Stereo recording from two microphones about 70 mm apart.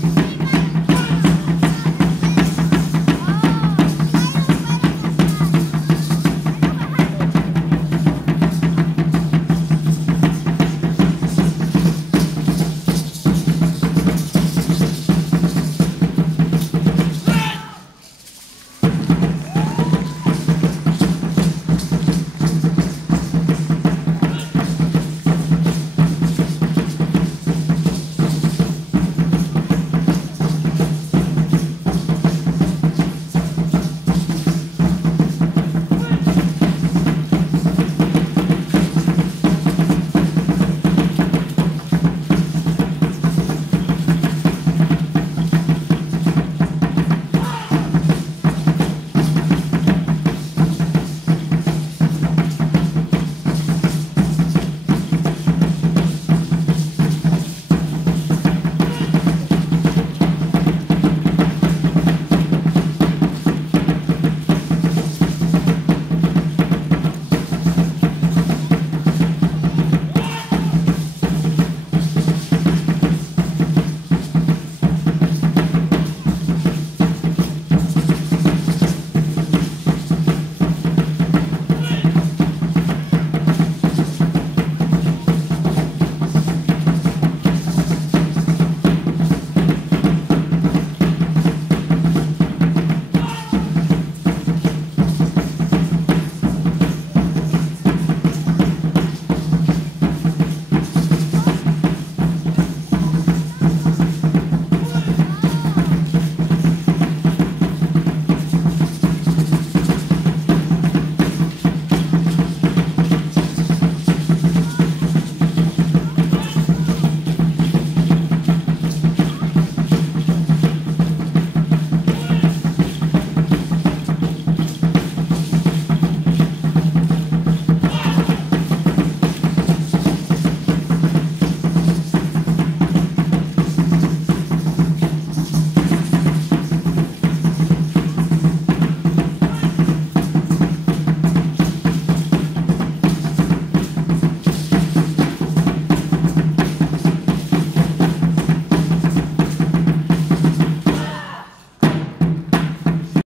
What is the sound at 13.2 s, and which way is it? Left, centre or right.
Drum, right.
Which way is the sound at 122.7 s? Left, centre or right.
Right.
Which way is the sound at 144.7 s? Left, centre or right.
Right.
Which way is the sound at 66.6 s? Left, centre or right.
Right.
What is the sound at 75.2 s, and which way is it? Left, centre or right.
Drum, right.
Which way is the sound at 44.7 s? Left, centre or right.
Right.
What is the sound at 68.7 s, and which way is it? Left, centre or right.
Music, right.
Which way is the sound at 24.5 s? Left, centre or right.
Right.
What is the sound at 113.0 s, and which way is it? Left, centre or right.
Music, right.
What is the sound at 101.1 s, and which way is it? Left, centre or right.
Drum, right.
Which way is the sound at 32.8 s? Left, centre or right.
Right.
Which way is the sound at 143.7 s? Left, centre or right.
Right.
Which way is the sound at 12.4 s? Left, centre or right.
Right.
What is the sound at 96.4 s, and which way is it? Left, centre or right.
Drum, right.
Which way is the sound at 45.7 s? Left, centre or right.
Right.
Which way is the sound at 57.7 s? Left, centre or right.
Right.